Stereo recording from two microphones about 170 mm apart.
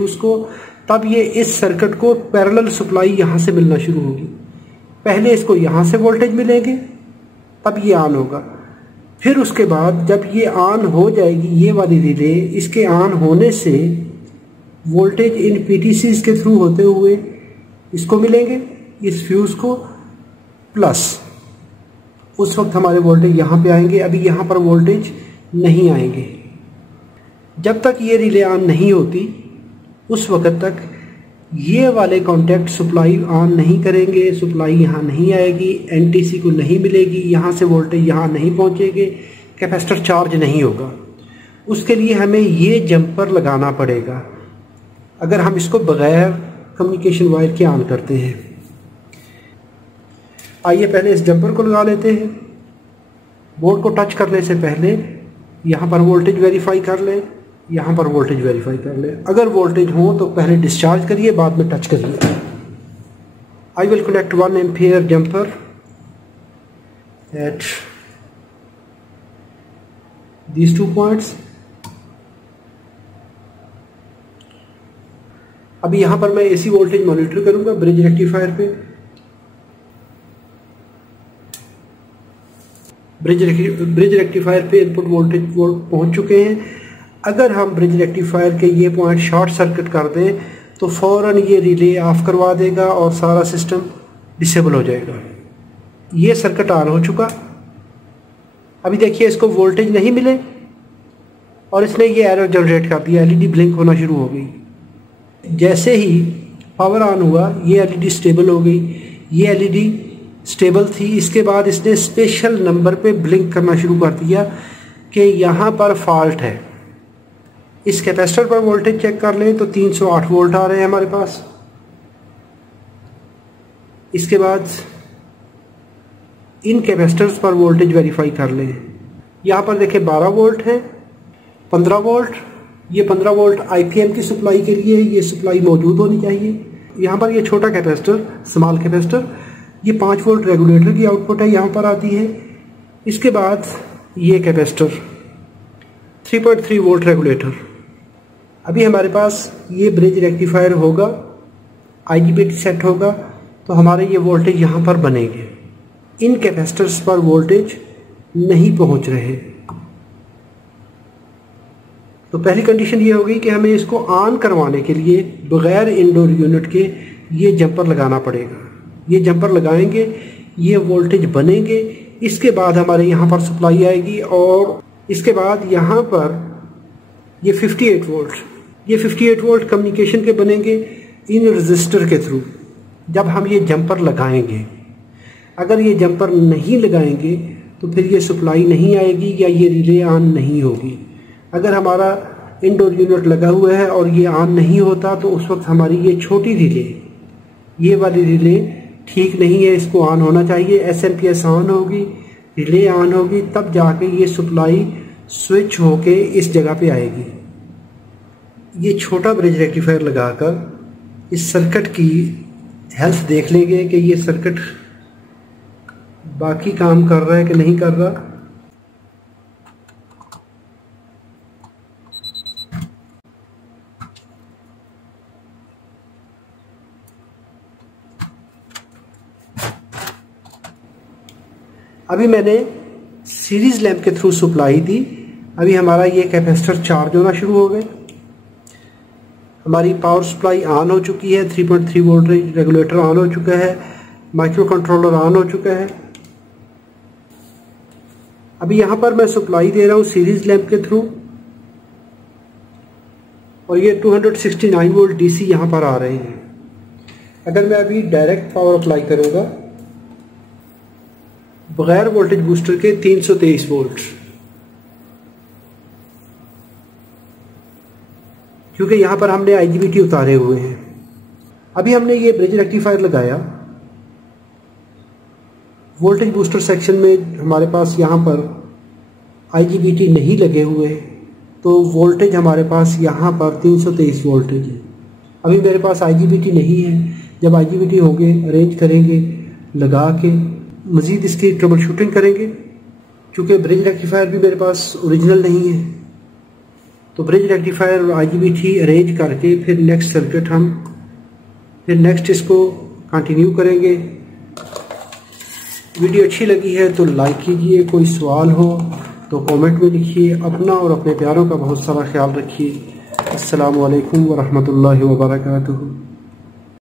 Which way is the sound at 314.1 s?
Centre (ahead or behind).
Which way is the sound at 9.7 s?
Centre (ahead or behind).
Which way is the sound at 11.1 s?
15° right (ahead or behind).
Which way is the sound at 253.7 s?
Centre (ahead or behind).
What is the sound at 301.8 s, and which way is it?
A man's voice, centre (ahead or behind).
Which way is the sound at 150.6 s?
Centre (ahead or behind).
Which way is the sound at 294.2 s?
30° right (ahead or behind).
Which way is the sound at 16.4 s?
Centre (ahead or behind).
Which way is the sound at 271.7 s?
25° right (ahead or behind).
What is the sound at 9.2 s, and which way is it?
Speech, 10° right (ahead or behind).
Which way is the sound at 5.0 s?
10° right (ahead or behind).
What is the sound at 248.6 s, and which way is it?
A man's voice, 10° right (ahead or behind).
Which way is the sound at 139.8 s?
20° right (ahead or behind).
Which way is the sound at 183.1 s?
5° right (ahead or behind).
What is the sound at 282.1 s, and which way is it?
A man's voice, 20° right (ahead or behind).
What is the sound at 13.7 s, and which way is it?
Speech, 10° right (ahead or behind).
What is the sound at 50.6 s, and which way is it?
Speech, 10° left (ahead or behind).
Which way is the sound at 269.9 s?
20° right (ahead or behind).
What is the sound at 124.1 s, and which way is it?
Speech, 5° right (ahead or behind).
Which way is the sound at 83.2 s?
Centre (ahead or behind).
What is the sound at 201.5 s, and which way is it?
A man's voice, centre (ahead or behind).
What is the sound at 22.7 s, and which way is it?
A man's voice, 25° right (ahead or behind).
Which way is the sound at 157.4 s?
15° right (ahead or behind).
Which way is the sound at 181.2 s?
15° right (ahead or behind).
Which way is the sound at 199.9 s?
Centre (ahead or behind).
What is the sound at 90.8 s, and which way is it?
A man's voice, centre (ahead or behind).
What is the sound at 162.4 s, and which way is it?
A man's voice, 15° right (ahead or behind).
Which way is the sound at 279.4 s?
30° right (ahead or behind).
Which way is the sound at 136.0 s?
20° right (ahead or behind).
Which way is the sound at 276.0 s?
25° right (ahead or behind).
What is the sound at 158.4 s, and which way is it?
A man's voice, 10° right (ahead or behind).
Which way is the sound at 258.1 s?
30° left (ahead or behind).